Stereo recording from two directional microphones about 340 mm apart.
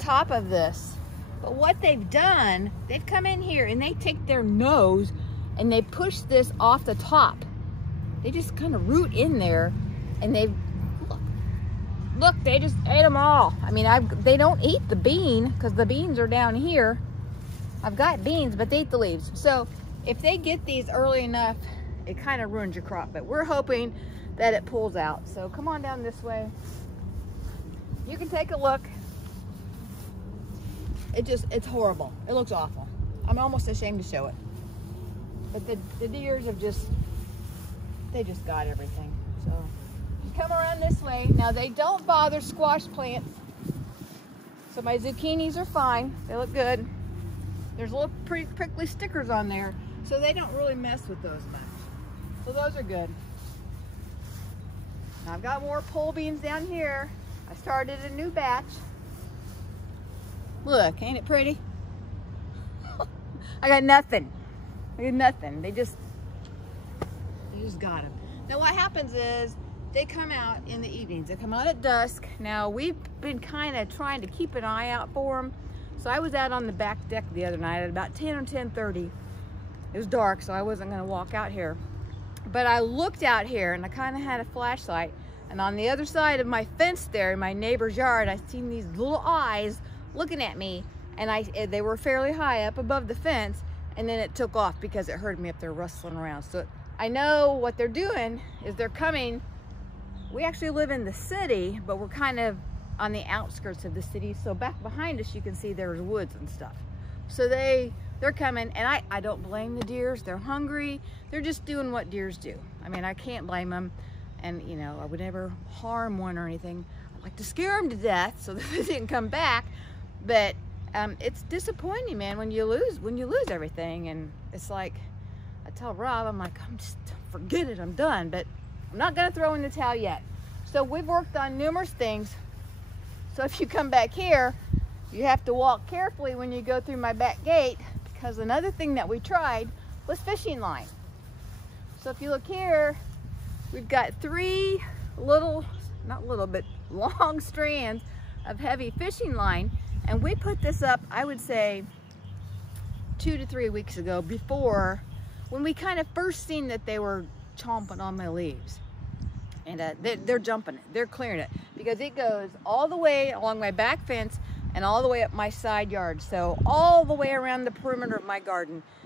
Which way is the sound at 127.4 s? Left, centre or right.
Centre.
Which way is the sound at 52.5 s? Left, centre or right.
Centre.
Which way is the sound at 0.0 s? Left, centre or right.
Centre.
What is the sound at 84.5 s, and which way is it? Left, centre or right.
Speech, centre.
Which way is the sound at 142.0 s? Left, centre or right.
Centre.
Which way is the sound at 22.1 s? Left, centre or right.
Centre.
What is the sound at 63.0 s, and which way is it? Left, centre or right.
Vehicle, centre.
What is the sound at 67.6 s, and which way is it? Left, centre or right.
Speech, left.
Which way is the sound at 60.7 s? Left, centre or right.
Centre.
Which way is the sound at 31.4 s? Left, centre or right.
Centre.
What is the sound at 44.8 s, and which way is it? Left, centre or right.
Speech, centre.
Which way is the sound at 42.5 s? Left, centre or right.
Centre.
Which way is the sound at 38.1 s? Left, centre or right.
Centre.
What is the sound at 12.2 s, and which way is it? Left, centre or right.
Speech, centre.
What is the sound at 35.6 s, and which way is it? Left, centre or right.
Speech, centre.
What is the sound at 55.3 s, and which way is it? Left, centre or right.
Speech, centre.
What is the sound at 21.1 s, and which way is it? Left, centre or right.
Vehicle, centre.